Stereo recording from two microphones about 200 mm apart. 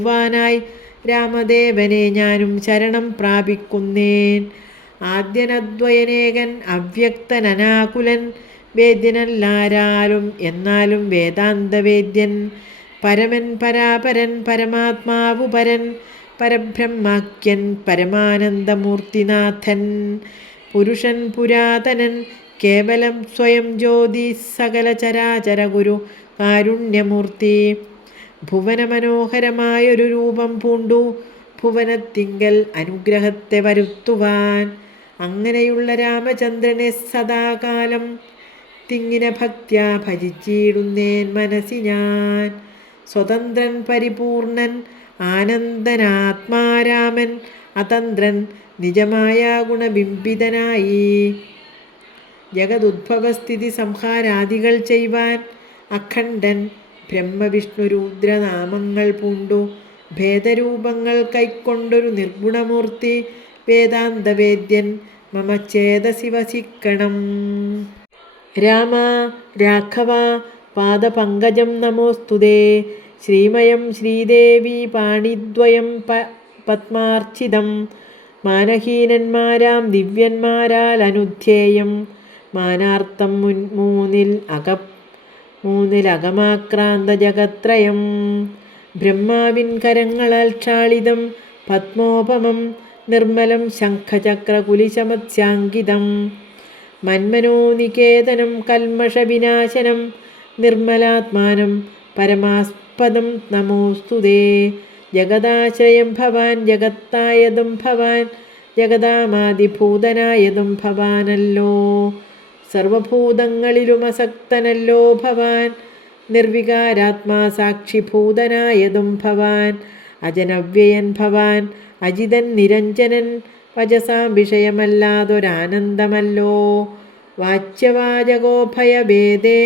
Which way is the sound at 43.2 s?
50° left (ahead or behind).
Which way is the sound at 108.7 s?
45° left (ahead or behind).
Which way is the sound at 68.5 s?
45° left (ahead or behind).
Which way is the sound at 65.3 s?
50° left (ahead or behind).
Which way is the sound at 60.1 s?
50° left (ahead or behind).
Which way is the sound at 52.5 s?
50° left (ahead or behind).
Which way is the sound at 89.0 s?
40° left (ahead or behind).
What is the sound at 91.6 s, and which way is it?
A woman's voice, 40° left (ahead or behind).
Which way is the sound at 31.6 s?
50° left (ahead or behind).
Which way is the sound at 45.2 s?
45° left (ahead or behind).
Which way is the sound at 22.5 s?
40° left (ahead or behind).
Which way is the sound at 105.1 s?
40° left (ahead or behind).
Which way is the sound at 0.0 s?
40° left (ahead or behind).